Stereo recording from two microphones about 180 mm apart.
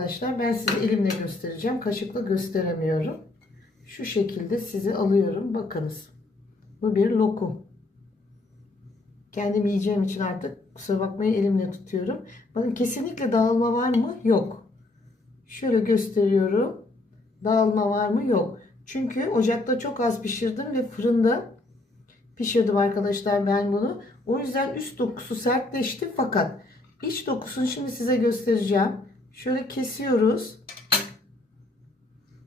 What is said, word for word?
Arkadaşlar ben size elimle göstereceğim. Kaşıkla gösteremiyorum. Şu şekilde size alıyorum. Bakınız. Bu bir lokum. Kendim yiyeceğim için artık kusura bakmayın elimle tutuyorum. Bakın kesinlikle dağılma var mı? Yok. Şöyle gösteriyorum. Dağılma var mı? Yok. Çünkü ocakta çok az pişirdim ve fırında pişirdim arkadaşlar ben bunu. O yüzden üst dokusu sertleşti fakat iç dokusunu şimdi size göstereceğim. Şöyle kesiyoruz.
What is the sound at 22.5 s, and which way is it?
A woman's voice, 45° left (ahead or behind).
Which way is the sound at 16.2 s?
50° left (ahead or behind).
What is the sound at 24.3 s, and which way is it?
A woman's voice, 55° left (ahead or behind).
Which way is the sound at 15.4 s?
50° left (ahead or behind).